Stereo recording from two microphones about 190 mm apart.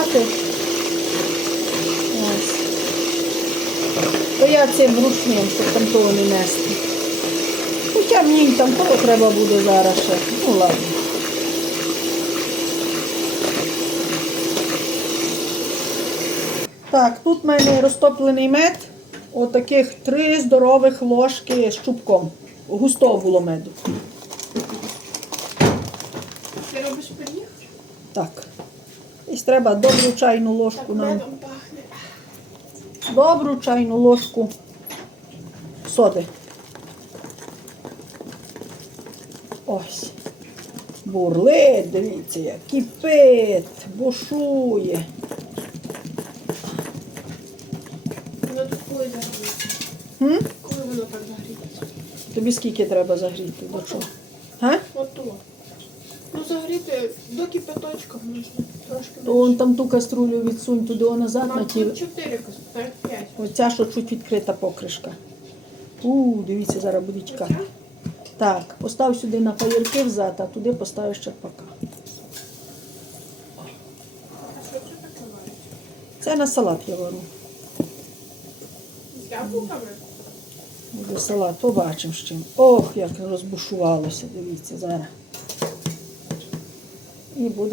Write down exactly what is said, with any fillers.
Ось. То я цим ручним, щоб там того не нести. Хоча мені там того треба буде зараз ще. Ну ладно. Так, тут в мене розтоплений мед. Отаких три здорових ложки з чубком. Густого було меду. Ти робиш пиріг? Так. І треба добру чайну ложку так, нам. Медом пахне. Добру чайну ложку соди. Ось. Бурлить, дивіться, як кипить, бушує. Воно тут коли загріється? Хм? Коли воно так загріється? Тобі скільки треба загріти? До чого? Га? Ото. Ну загріти до кипяточка можна. Трошки. То вон там ту каструлю відсунь туди назад. На ті... чотири каструлі, п'ять. Оця, що чуть відкрита покришка. У, дивіться, зараз буде тікати. Так, постав сюди на фаєрки взад, а туди поставиш черпака. А що це таке варить? Це на салат я варю. З яблуками? Буде салат, побачимо з чим. Ох, як розбушувалося, дивіться, зараз. І буде.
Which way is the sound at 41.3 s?
25° right (ahead or behind).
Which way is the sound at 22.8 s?
35° right (ahead or behind).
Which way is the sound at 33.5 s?
Centre (ahead or behind).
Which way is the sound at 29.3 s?
35° right (ahead or behind).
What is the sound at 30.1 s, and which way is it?
Speech, 35° right (ahead or behind).